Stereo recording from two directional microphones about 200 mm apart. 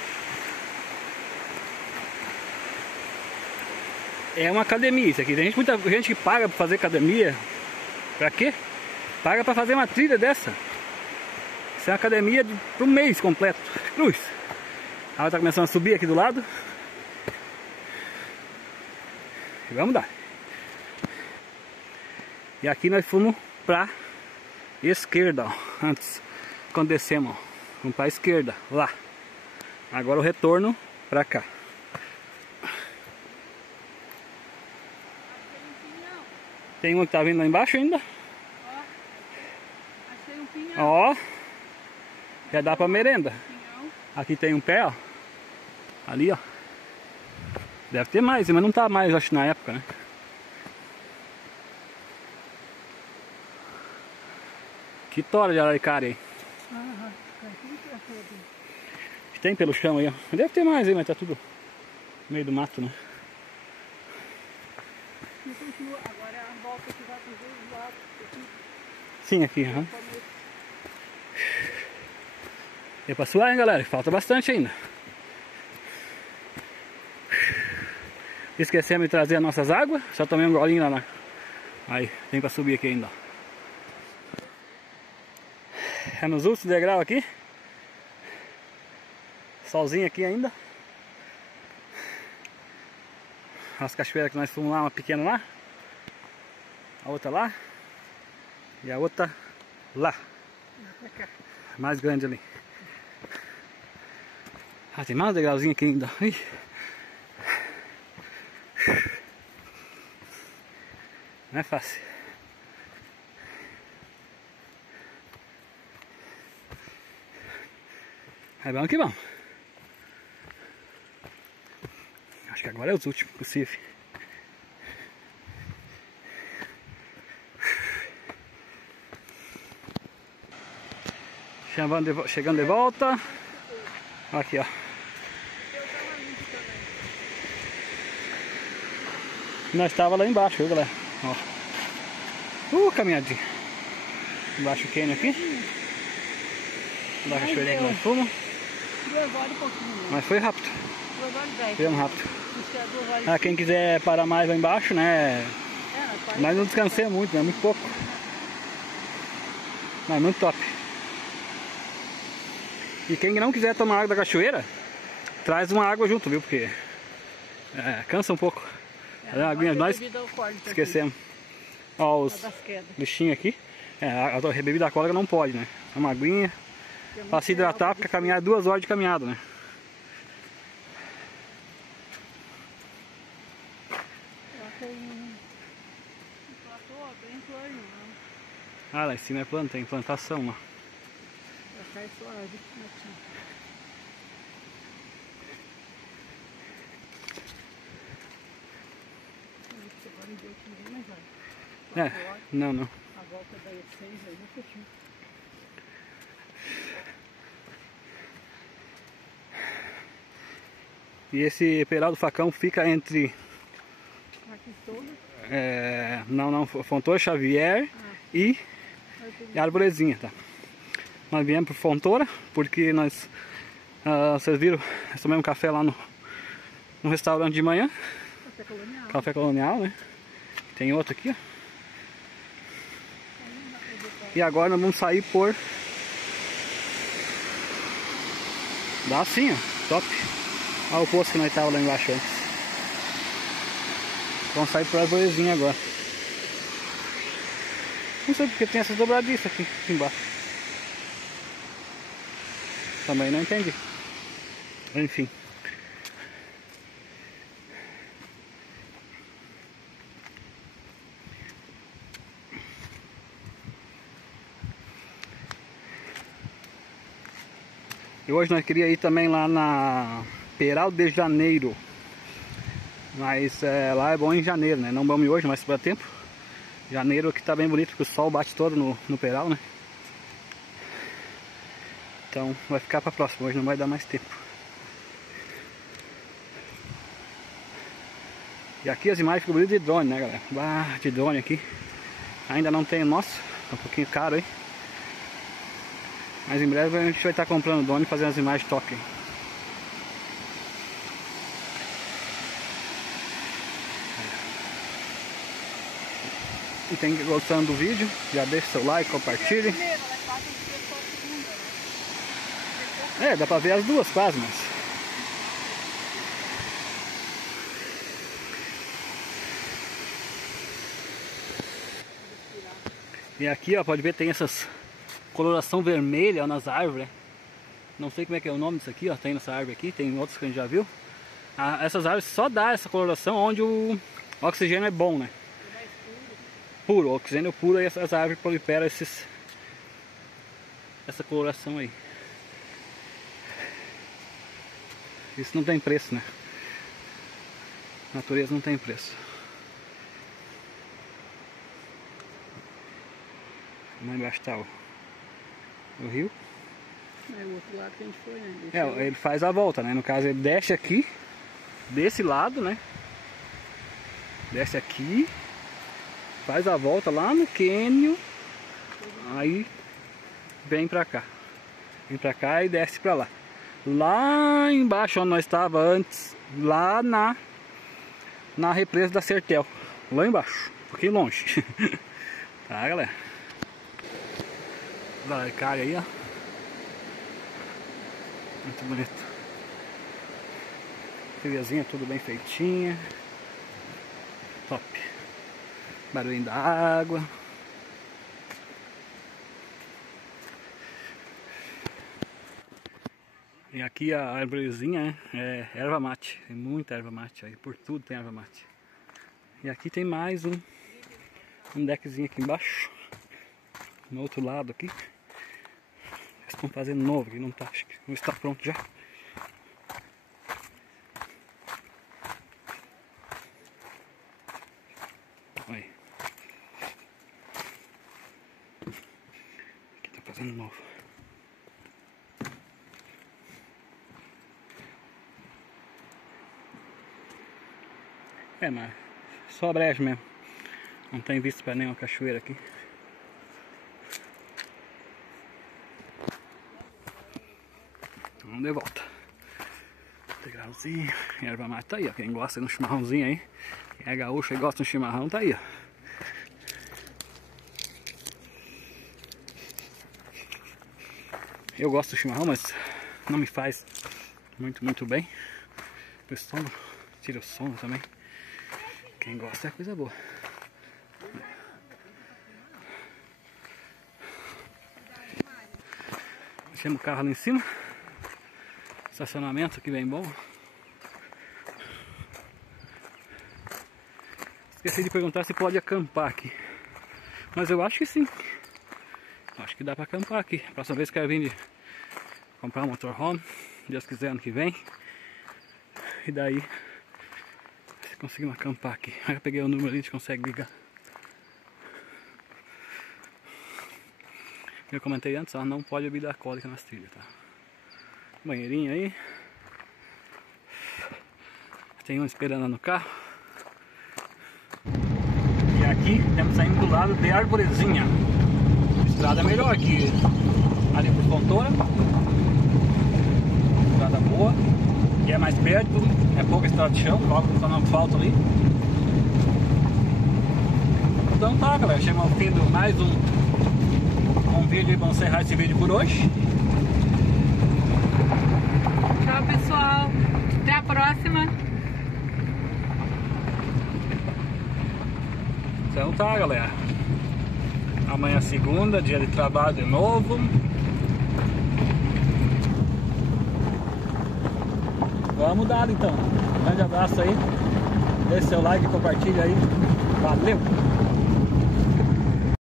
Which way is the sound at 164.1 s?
5° right (ahead or behind).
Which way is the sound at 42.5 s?
10° right (ahead or behind).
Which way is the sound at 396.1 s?
15° right (ahead or behind).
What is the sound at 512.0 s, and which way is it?
Speech, centre (ahead or behind).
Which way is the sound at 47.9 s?
10° right (ahead or behind).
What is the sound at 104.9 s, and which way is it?
Speech, 25° right (ahead or behind).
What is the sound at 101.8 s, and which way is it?
Speech, 10° right (ahead or behind).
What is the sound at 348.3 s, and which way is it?
Speech, 15° right (ahead or behind).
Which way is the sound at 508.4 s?
Centre (ahead or behind).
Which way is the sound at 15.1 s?
5° right (ahead or behind).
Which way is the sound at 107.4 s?
15° right (ahead or behind).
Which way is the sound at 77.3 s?
10° right (ahead or behind).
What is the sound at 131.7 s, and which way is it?
Speech, 5° right (ahead or behind).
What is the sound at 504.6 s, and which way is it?
Speech, centre (ahead or behind).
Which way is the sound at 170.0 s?
25° left (ahead or behind).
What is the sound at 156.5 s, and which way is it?
Speech, 5° left (ahead or behind).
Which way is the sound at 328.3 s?
5° left (ahead or behind).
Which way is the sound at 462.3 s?
10° right (ahead or behind).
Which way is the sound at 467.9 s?
5° right (ahead or behind).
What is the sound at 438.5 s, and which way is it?
Speech, centre (ahead or behind).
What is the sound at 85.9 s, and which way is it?
Speech, 5° right (ahead or behind).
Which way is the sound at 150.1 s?
Centre (ahead or behind).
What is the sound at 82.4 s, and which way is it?
Speech, 5° left (ahead or behind).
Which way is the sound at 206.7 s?
10° right (ahead or behind).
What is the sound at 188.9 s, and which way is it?
Speech, 10° left (ahead or behind).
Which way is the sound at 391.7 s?
10° right (ahead or behind).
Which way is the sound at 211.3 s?
10° right (ahead or behind).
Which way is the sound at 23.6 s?
10° right (ahead or behind).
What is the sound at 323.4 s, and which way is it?
Speech, 5° right (ahead or behind).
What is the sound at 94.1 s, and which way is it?
Speech, 5° right (ahead or behind).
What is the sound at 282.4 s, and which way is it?
Speech, 5° right (ahead or behind).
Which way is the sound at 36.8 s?
10° right (ahead or behind).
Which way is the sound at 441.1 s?
Centre (ahead or behind).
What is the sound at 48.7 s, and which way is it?
Speech, 20° right (ahead or behind).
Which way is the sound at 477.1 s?
10° right (ahead or behind).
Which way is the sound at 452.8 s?
5° left (ahead or behind).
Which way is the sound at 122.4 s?
10° right (ahead or behind).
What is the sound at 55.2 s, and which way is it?
Speech, centre (ahead or behind).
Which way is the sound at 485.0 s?
10° right (ahead or behind).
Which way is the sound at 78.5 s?
10° right (ahead or behind).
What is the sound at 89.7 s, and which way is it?
Speech, 5° right (ahead or behind).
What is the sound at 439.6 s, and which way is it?
Speech, 20° right (ahead or behind).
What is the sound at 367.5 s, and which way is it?
Speech, 5° left (ahead or behind).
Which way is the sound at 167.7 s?
Centre (ahead or behind).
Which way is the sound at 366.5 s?
20° left (ahead or behind).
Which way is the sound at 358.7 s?
15° right (ahead or behind).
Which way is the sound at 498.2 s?
10° right (ahead or behind).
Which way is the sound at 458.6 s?
10° left (ahead or behind).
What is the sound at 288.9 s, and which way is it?
Speech, 10° right (ahead or behind).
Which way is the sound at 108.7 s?
10° right (ahead or behind).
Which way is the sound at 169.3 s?
10° left (ahead or behind).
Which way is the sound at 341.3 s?
Centre (ahead or behind).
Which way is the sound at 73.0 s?
10° right (ahead or behind).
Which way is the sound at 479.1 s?
5° right (ahead or behind).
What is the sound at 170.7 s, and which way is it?
Speech, 5° right (ahead or behind).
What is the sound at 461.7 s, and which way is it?
Speech, 20° right (ahead or behind).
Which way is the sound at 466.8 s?
20° right (ahead or behind).